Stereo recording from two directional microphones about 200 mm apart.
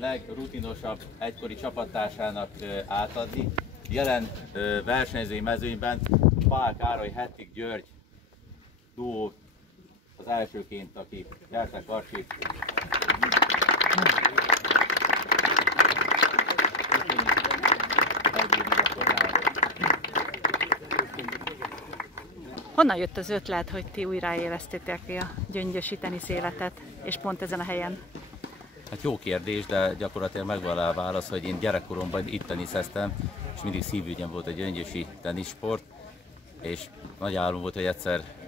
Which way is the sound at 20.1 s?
40° left (ahead or behind).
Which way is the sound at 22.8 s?
Centre (ahead or behind).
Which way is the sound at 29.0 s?
5° left (ahead or behind).